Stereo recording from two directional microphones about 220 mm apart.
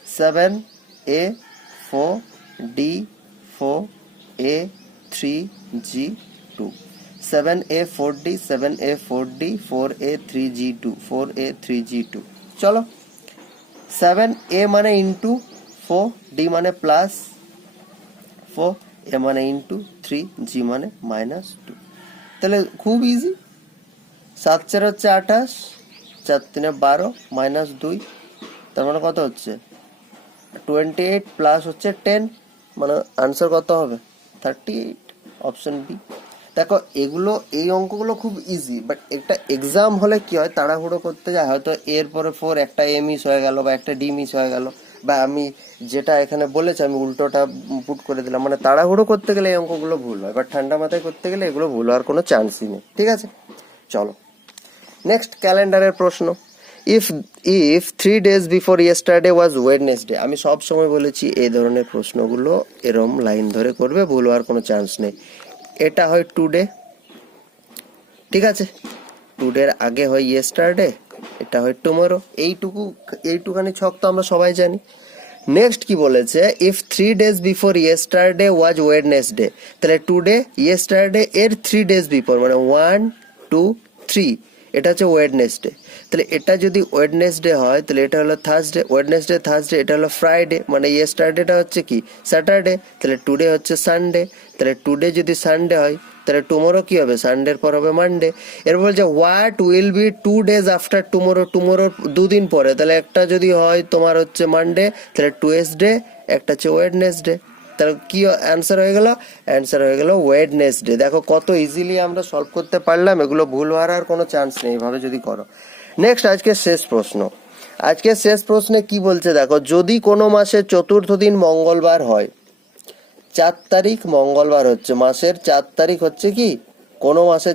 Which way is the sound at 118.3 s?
20° right (ahead or behind).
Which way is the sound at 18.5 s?
30° right (ahead or behind).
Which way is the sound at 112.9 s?
Centre (ahead or behind).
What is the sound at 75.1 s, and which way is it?
Bird, 10° right (ahead or behind).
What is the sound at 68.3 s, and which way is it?
Speech, 40° right (ahead or behind).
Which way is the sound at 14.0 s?
30° right (ahead or behind).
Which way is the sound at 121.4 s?
20° right (ahead or behind).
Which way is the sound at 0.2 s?
35° right (ahead or behind).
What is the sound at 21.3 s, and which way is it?
Speech, 30° right (ahead or behind).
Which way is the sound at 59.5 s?
20° right (ahead or behind).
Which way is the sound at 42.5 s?
25° right (ahead or behind).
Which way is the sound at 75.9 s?
35° right (ahead or behind).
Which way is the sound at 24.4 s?
30° right (ahead or behind).